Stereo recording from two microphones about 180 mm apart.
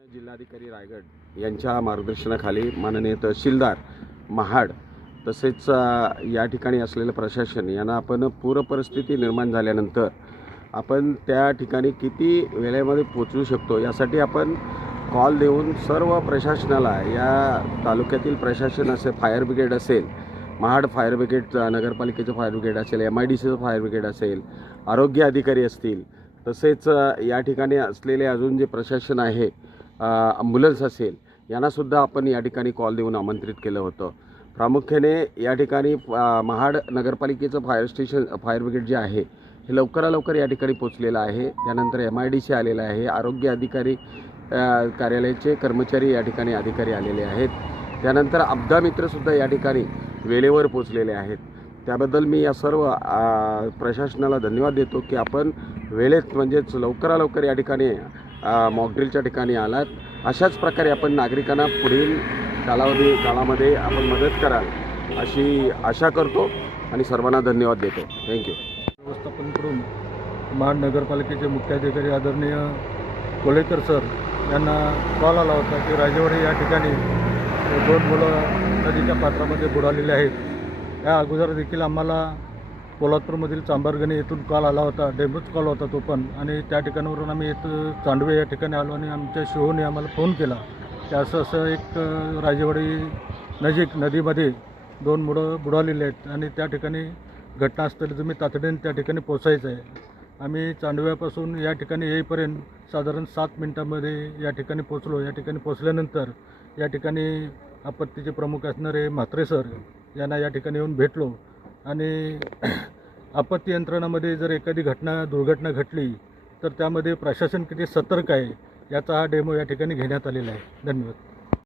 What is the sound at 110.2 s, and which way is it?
A man's voice, 15° right (ahead or behind).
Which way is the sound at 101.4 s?
15° right (ahead or behind).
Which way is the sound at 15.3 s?
15° left (ahead or behind).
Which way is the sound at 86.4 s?
15° right (ahead or behind).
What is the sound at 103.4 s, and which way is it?
A man's voice, 15° right (ahead or behind).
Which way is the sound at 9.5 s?
15° left (ahead or behind).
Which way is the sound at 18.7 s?
20° left (ahead or behind).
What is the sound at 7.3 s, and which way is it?
Speech, 20° left (ahead or behind).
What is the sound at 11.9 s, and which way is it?
Speech, 15° left (ahead or behind).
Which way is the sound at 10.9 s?
20° right (ahead or behind).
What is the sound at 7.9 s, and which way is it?
Speech, 5° right (ahead or behind).